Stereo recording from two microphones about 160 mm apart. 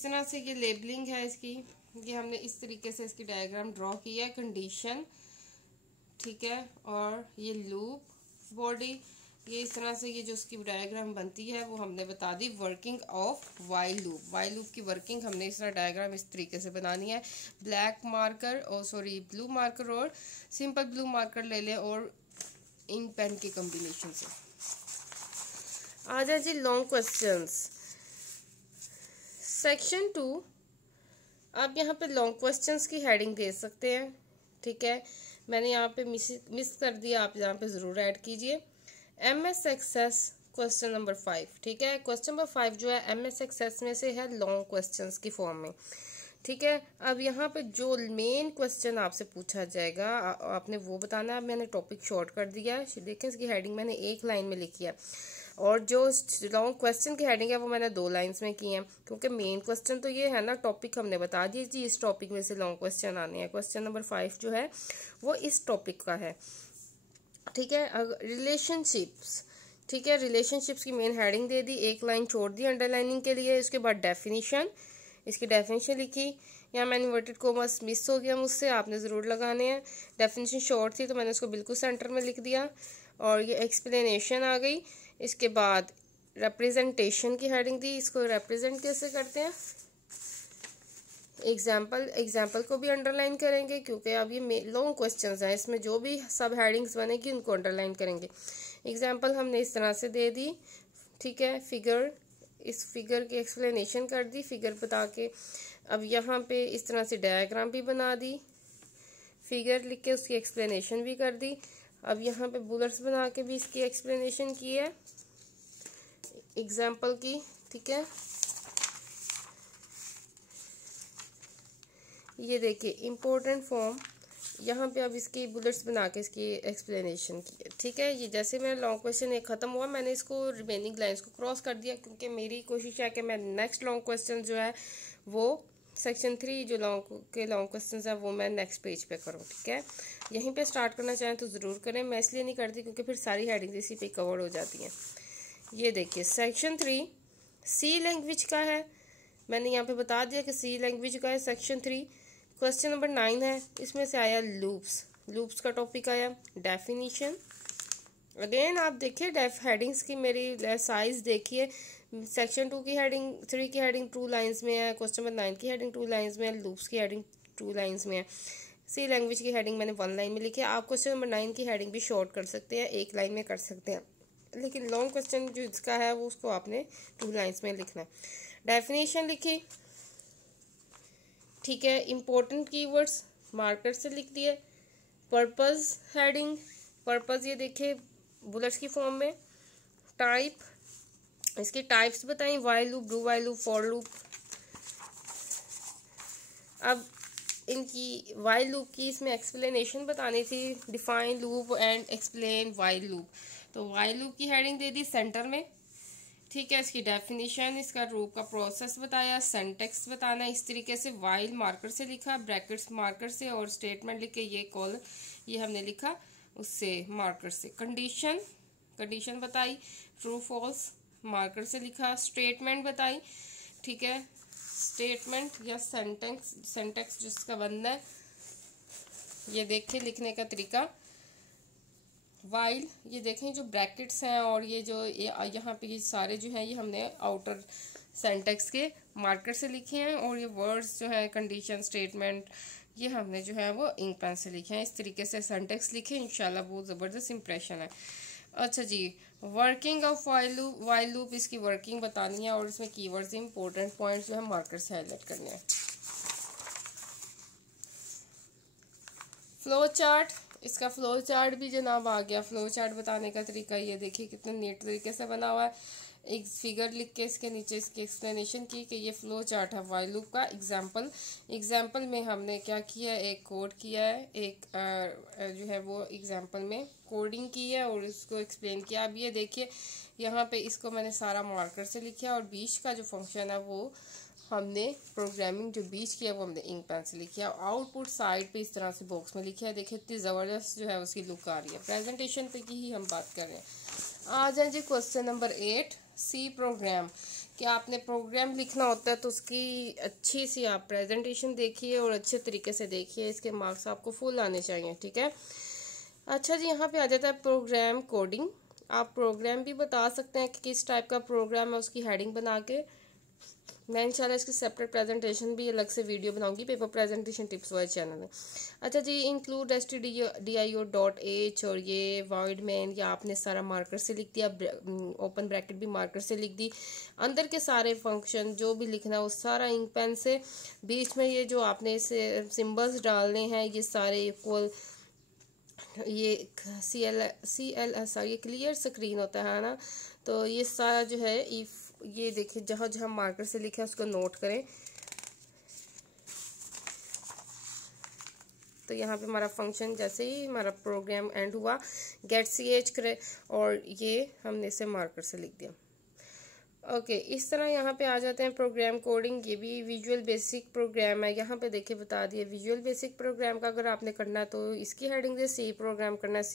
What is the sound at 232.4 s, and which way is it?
A woman's voice, 40° left (ahead or behind).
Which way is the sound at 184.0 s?
45° left (ahead or behind).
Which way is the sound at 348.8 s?
15° left (ahead or behind).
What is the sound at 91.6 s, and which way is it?
A woman's voice, 20° left (ahead or behind).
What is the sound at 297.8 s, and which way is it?
A woman's voice, 30° left (ahead or behind).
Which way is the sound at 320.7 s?
30° left (ahead or behind).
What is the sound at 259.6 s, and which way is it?
Speech, 35° left (ahead or behind).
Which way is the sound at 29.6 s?
25° left (ahead or behind).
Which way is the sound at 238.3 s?
55° left (ahead or behind).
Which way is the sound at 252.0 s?
35° left (ahead or behind).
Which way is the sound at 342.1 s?
15° left (ahead or behind).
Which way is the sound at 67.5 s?
20° left (ahead or behind).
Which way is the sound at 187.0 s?
5° left (ahead or behind).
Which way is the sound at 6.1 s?
35° left (ahead or behind).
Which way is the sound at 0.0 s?
45° left (ahead or behind).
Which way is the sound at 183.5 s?
35° left (ahead or behind).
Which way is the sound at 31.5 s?
35° left (ahead or behind).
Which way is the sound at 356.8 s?
15° left (ahead or behind).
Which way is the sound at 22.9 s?
60° left (ahead or behind).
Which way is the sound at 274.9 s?
35° left (ahead or behind).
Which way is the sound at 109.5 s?
15° left (ahead or behind).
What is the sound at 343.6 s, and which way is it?
Speech, 15° left (ahead or behind).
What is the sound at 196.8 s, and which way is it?
A woman's voice, 10° left (ahead or behind).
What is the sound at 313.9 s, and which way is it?
Speech, 30° left (ahead or behind).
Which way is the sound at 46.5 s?
15° left (ahead or behind).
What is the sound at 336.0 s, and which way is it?
Speech, 30° left (ahead or behind).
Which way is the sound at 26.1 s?
10° left (ahead or behind).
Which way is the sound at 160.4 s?
15° left (ahead or behind).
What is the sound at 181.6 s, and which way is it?
A woman's voice, 45° left (ahead or behind).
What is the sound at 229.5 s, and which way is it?
A woman's voice, 40° left (ahead or behind).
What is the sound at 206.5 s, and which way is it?
A woman's voice, 45° left (ahead or behind).